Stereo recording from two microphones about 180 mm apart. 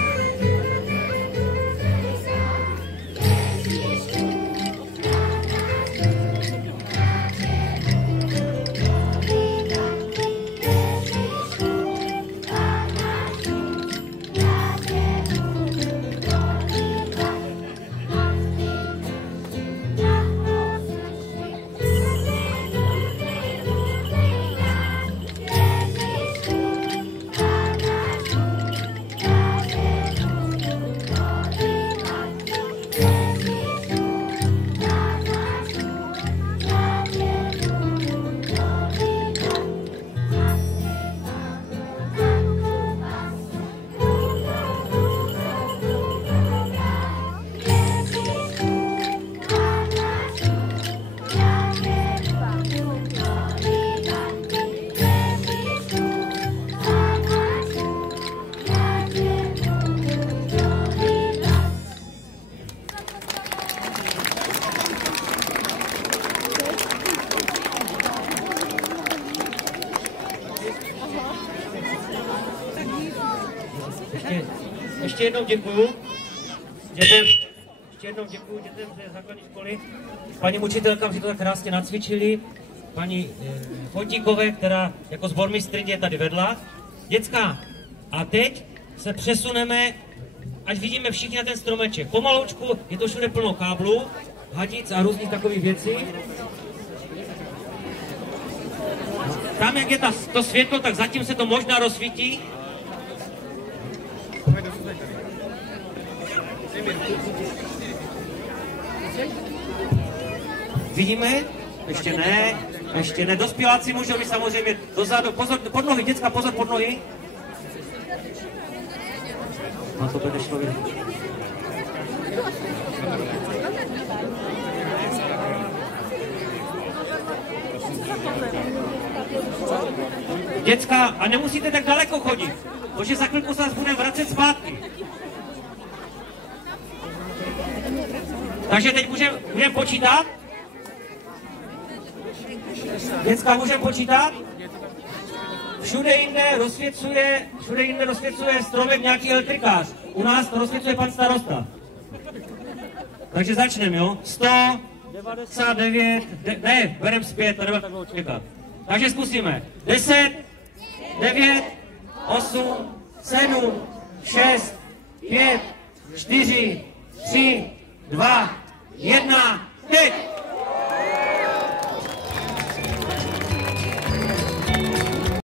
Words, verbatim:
Ještě jednou děkuju dětem, ještě jednou děkuju dětem ze základní školy, paní učitelkám, že to tak krásně nacvičili, paní e, Fotíkové, která jako sbormistryně tady vedla. Děcka, a teď se přesuneme, až vidíme všichni na ten stromeček. Pomaloučku, je to všude plno káblů, hadic a různých takových věcí. Tam, jak je ta, to světlo, tak zatím se to možná rozsvítí. Vidíme? Ještě ne, ještě ne. Dospěláci můžou být samozřejmě dozadu. Pozor, pod nohy, děcka, pozor, pod nohy. No to by nešlo vidět. Děcka, a nemusíte tak daleko chodit, protože za chvilku se vás budeme vracet zpátky. Takže teď můžeme můžem počítat? Děcka, můžeme počítat? Všude jinde rozsvěcuje, všude jinde rozsvěcuje stromek nějaký elektrikář. U nás to rozsvěcuje pan starosta. Takže začneme, jo? sto devadesát devět, de, ne, berem zpět, to nebude tak dlouho čekat. Takže zkusíme. deset, devět, osm, sedm, šest, pět, čtyři, tři, dva, jedna, teď!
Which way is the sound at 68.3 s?
80° left.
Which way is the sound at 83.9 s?
35° left (ahead or behind).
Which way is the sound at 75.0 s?
5° left (ahead or behind).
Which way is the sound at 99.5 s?
10° left (ahead or behind).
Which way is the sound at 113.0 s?
15° right (ahead or behind).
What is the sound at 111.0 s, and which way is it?
A man's voice, 15° right (ahead or behind).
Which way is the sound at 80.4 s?
15° left (ahead or behind).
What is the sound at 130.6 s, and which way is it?
A man's voice, 10° right (ahead or behind).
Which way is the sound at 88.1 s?
35° left (ahead or behind).